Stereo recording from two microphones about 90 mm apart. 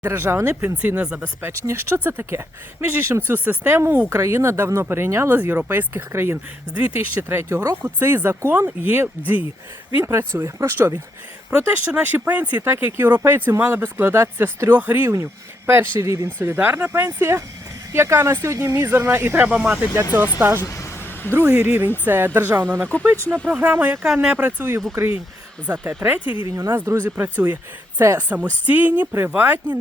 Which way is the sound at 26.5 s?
35° right (ahead or behind).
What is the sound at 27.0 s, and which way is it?
Speech, 20° right (ahead or behind).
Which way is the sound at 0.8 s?
15° right (ahead or behind).